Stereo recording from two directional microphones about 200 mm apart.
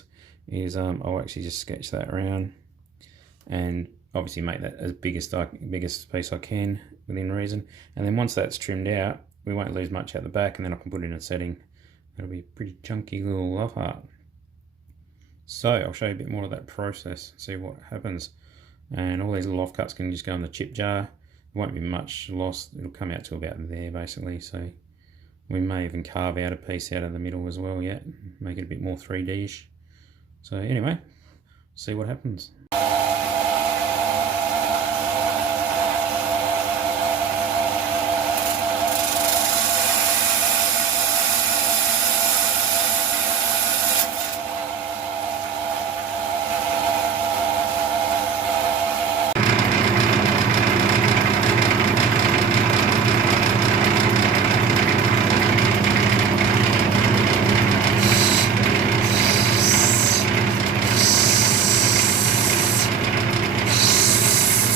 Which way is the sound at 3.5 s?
15° right (ahead or behind).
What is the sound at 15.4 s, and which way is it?
Speech, 15° right (ahead or behind).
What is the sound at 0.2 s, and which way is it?
Speech, 20° right (ahead or behind).